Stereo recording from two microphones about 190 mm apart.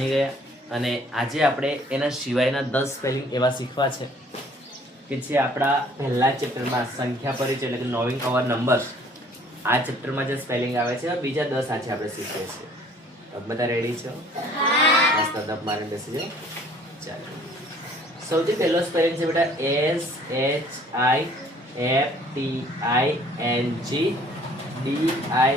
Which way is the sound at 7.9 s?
10° right (ahead or behind).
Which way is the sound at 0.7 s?
Centre (ahead or behind).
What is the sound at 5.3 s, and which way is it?
Speech, 10° right (ahead or behind).